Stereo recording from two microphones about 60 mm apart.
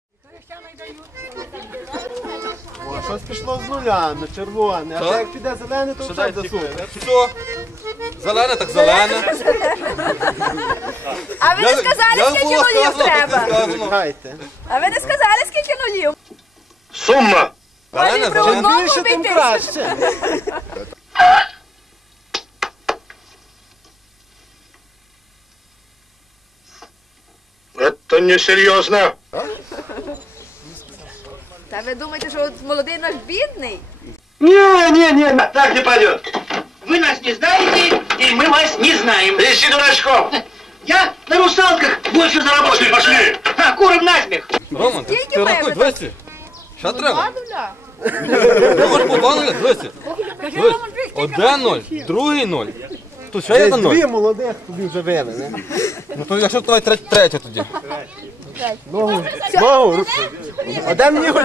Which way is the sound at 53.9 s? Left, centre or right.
Right.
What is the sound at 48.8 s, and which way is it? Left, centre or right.
Speech, centre.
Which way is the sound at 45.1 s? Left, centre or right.
Left.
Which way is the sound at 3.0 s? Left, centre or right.
Right.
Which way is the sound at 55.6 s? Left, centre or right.
Left.